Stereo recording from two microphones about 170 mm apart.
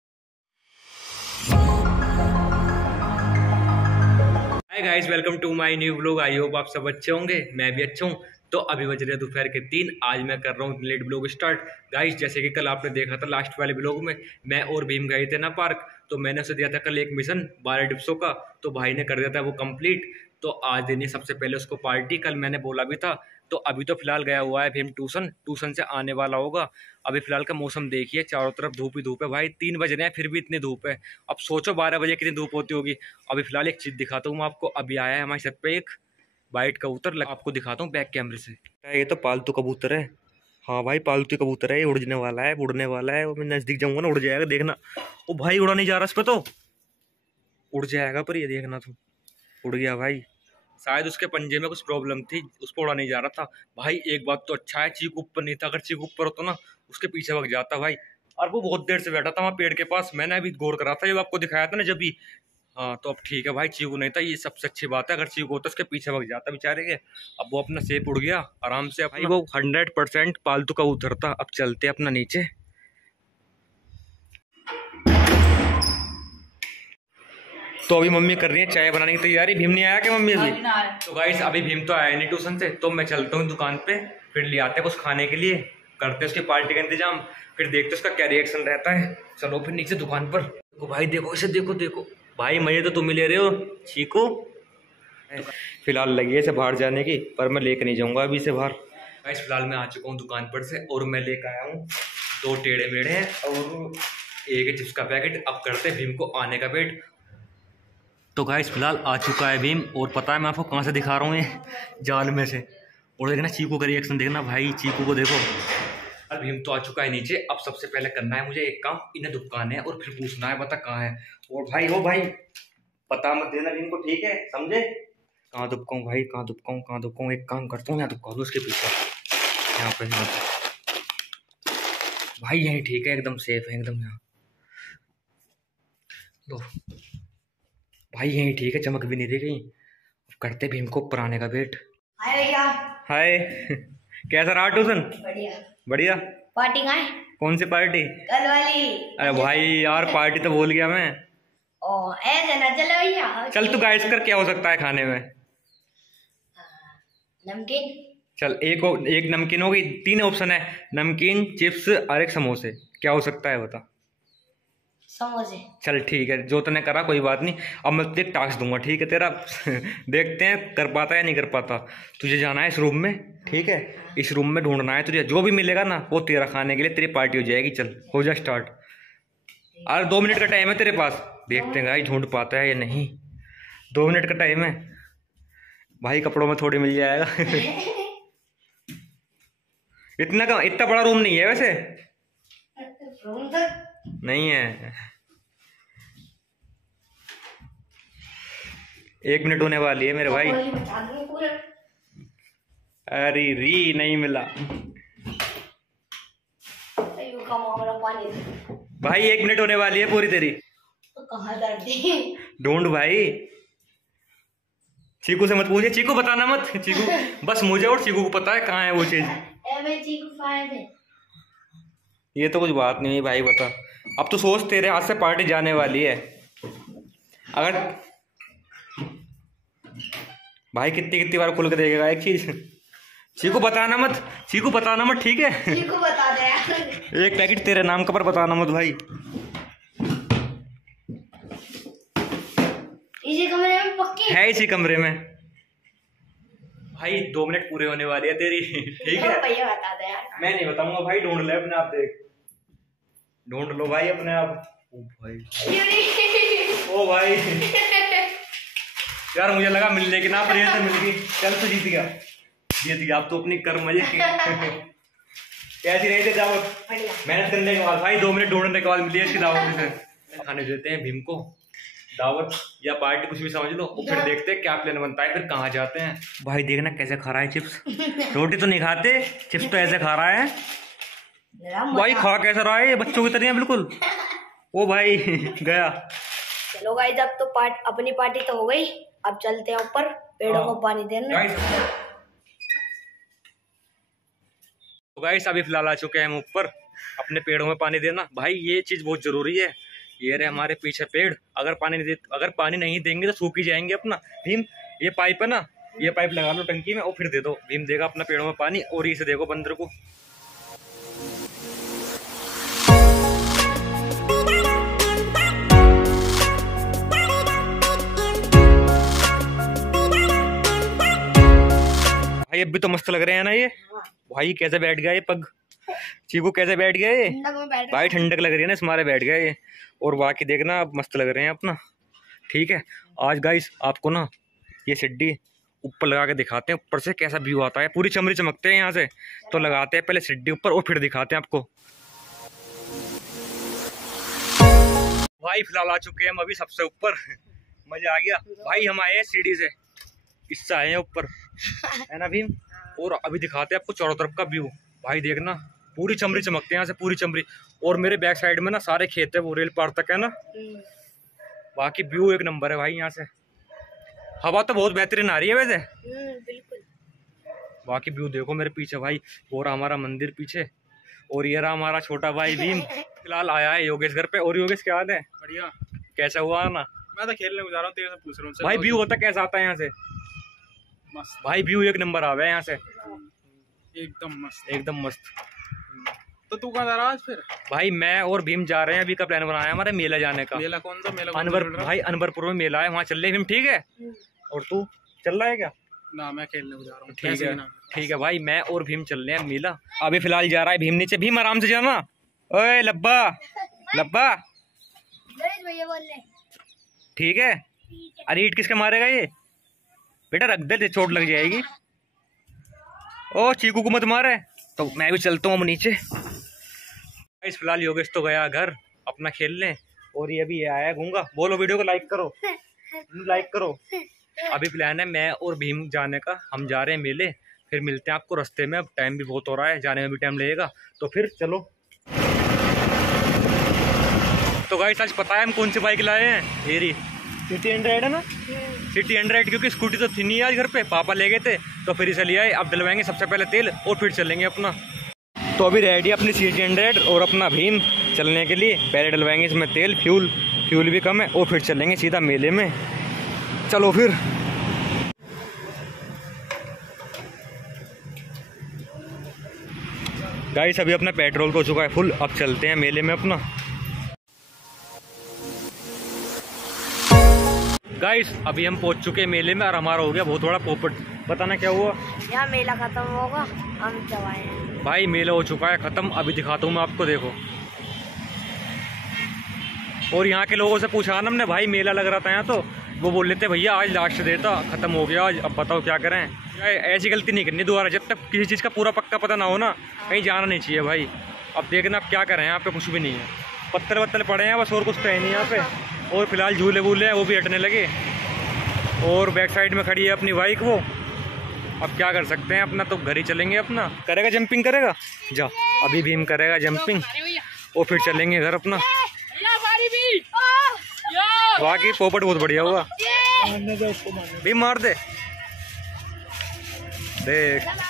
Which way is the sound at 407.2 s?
10° left (ahead or behind).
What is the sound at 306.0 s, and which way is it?
A man's voice, centre (ahead or behind).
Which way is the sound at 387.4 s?
35° left (ahead or behind).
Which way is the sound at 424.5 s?
Centre (ahead or behind).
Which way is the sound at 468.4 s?
5° right (ahead or behind).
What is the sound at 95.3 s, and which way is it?
A man's voice, 5° left (ahead or behind).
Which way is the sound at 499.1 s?
5° left (ahead or behind).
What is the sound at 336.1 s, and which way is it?
Speech, 5° left (ahead or behind).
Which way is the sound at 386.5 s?
15° left (ahead or behind).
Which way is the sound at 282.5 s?
10° left (ahead or behind).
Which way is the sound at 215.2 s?
15° left (ahead or behind).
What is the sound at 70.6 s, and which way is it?
Speech, 5° left (ahead or behind).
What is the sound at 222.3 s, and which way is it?
A man's voice, 5° left (ahead or behind).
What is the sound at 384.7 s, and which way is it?
Speech, 5° right (ahead or behind).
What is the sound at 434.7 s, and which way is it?
A man's voice, centre (ahead or behind).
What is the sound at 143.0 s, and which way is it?
A man's voice, 10° left (ahead or behind).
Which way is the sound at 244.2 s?
5° left (ahead or behind).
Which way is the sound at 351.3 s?
35° left (ahead or behind).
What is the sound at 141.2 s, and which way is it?
A man's voice, 5° left (ahead or behind).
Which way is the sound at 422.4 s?
15° left (ahead or behind).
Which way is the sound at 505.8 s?
10° left (ahead or behind).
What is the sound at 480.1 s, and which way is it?
Speech, 5° right (ahead or behind).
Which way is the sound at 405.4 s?
15° left (ahead or behind).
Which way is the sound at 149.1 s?
5° left (ahead or behind).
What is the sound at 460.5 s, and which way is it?
Speech, 10° left (ahead or behind).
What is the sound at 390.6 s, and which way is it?
Speech, 20° left (ahead or behind).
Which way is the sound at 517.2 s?
15° left (ahead or behind).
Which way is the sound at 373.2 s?
5° right (ahead or behind).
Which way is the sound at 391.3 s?
Centre (ahead or behind).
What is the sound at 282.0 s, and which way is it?
Speech, 20° left (ahead or behind).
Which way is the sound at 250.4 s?
5° left (ahead or behind).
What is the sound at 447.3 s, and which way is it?
Speech, 5° left (ahead or behind).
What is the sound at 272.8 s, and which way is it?
A man's voice, 10° right (ahead or behind).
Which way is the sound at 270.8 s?
5° right (ahead or behind).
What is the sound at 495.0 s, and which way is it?
Speech, 5° left (ahead or behind).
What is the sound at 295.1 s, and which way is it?
A man's voice, centre (ahead or behind).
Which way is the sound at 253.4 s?
Centre (ahead or behind).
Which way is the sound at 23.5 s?
5° left (ahead or behind).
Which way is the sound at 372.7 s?
15° left (ahead or behind).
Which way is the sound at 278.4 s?
15° left (ahead or behind).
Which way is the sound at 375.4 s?
30° left (ahead or behind).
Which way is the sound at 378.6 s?
5° left (ahead or behind).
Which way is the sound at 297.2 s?
Centre (ahead or behind).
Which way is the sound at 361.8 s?
Centre (ahead or behind).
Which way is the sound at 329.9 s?
Centre (ahead or behind).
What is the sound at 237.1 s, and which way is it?
A man's voice, 30° left (ahead or behind).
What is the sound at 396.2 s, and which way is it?
Speech, 25° left (ahead or behind).